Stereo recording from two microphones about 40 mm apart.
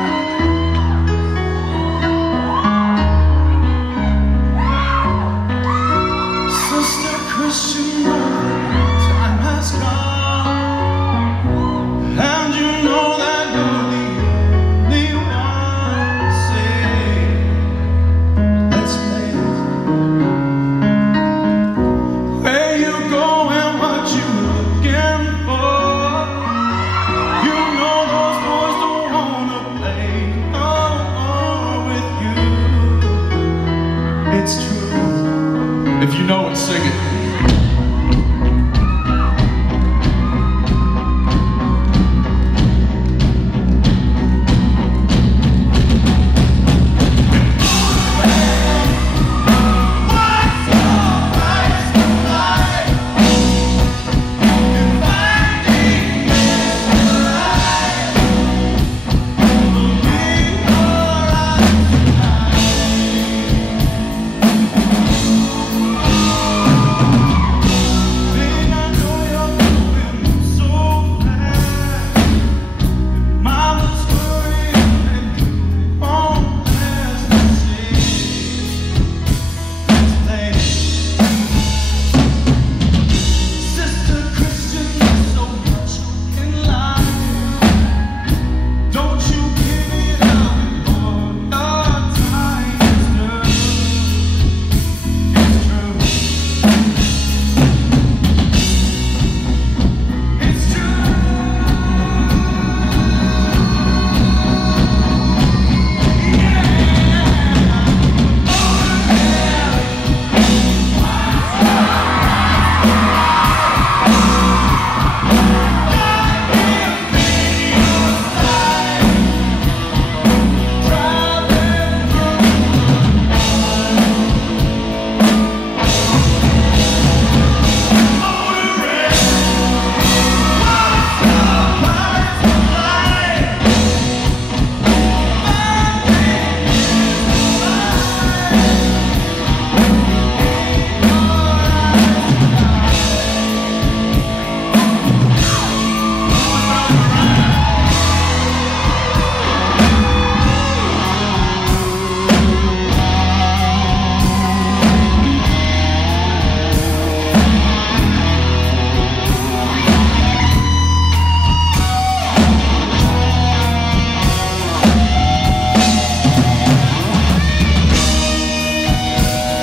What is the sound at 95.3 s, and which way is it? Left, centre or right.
Music, left.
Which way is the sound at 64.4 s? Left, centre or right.
Left.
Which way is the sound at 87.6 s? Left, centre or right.
Left.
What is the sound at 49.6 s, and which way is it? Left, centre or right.
Music, left.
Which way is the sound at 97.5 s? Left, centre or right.
Left.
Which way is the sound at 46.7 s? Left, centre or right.
Left.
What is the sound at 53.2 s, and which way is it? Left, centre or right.
Music, left.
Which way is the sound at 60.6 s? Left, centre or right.
Left.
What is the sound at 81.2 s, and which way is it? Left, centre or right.
Drum kit, left.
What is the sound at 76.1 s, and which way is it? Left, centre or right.
Music, left.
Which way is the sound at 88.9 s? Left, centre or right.
Left.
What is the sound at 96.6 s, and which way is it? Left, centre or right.
Drum kit, left.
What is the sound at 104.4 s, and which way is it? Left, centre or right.
Music, left.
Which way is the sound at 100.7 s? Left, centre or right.
Left.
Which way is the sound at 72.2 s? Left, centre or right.
Left.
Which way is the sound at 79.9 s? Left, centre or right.
Left.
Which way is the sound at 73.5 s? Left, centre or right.
Left.